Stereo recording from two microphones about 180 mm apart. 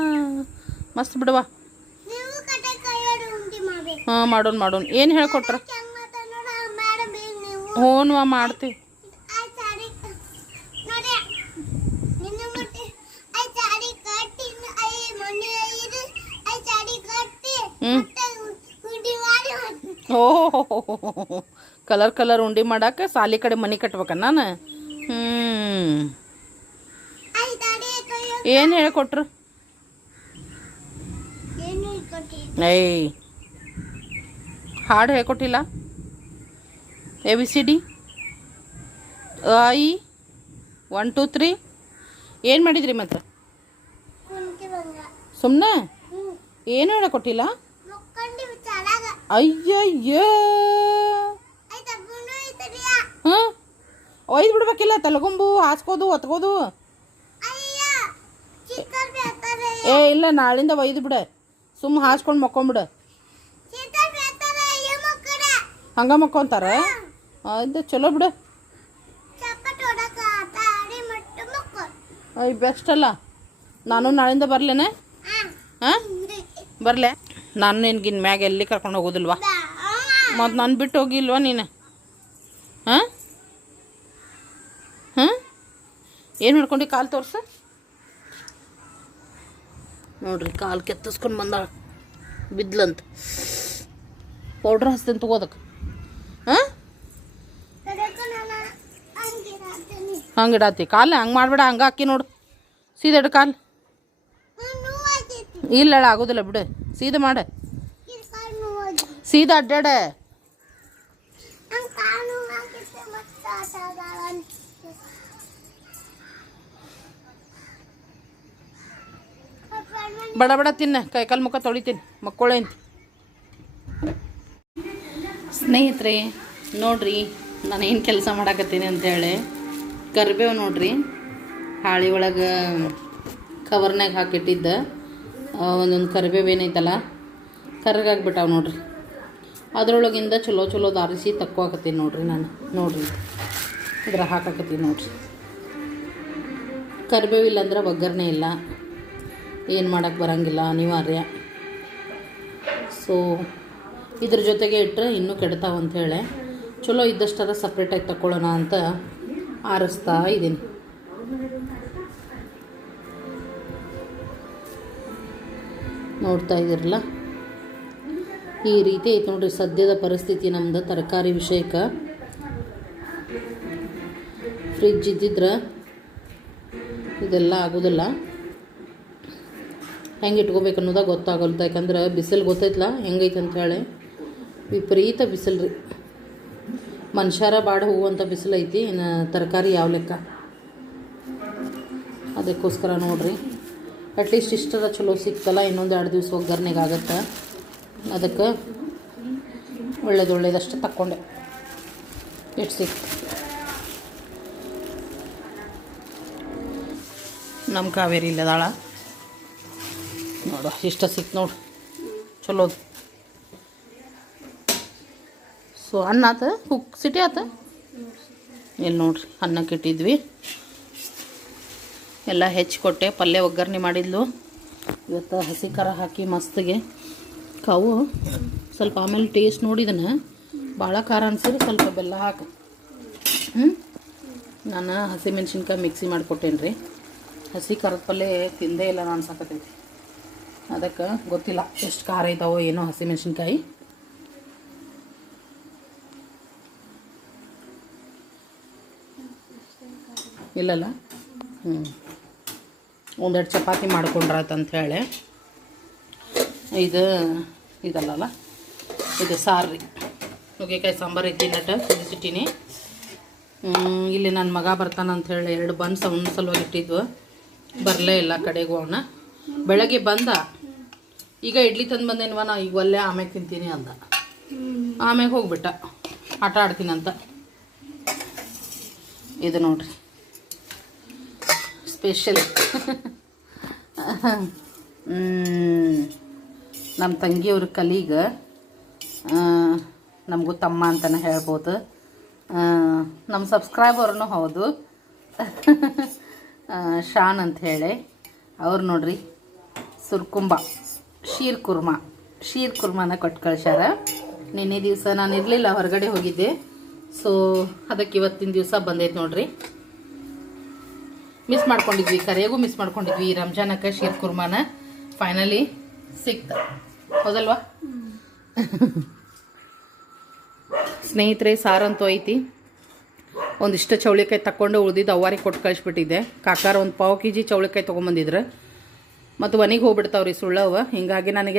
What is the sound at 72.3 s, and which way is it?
A woman's voice, 40° left (ahead or behind).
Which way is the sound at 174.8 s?
25° left (ahead or behind).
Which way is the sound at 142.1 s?
15° left (ahead or behind).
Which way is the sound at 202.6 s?
25° left (ahead or behind).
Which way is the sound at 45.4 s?
20° left (ahead or behind).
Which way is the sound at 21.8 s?
5° right (ahead or behind).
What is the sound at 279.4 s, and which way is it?
Speech, centre (ahead or behind).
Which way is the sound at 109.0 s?
15° right (ahead or behind).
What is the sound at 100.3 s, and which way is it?
A woman's voice, 10° right (ahead or behind).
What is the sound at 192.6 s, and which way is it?
Speech, 25° left (ahead or behind).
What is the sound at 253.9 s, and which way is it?
Speech, 10° left (ahead or behind).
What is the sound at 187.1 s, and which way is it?
A woman's voice, 25° left (ahead or behind).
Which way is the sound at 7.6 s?
10° right (ahead or behind).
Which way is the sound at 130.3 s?
15° left (ahead or behind).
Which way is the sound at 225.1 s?
15° left (ahead or behind).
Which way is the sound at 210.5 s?
30° right (ahead or behind).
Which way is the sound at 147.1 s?
25° left (ahead or behind).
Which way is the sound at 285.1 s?
15° left (ahead or behind).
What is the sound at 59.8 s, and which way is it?
Speech, 20° left (ahead or behind).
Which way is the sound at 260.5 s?
Centre (ahead or behind).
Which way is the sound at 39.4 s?
5° right (ahead or behind).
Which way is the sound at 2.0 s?
Centre (ahead or behind).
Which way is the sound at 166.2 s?
25° left (ahead or behind).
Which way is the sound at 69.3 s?
5° right (ahead or behind).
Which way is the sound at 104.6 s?
Centre (ahead or behind).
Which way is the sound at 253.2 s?
25° left (ahead or behind).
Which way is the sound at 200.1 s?
20° left (ahead or behind).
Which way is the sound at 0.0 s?
5° right (ahead or behind).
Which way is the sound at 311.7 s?
Centre (ahead or behind).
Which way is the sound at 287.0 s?
20° left (ahead or behind).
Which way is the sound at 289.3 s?
20° left (ahead or behind).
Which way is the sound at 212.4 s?
5° right (ahead or behind).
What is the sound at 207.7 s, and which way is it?
Speech, 10° right (ahead or behind).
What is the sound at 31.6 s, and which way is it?
Child singing, 5° left (ahead or behind).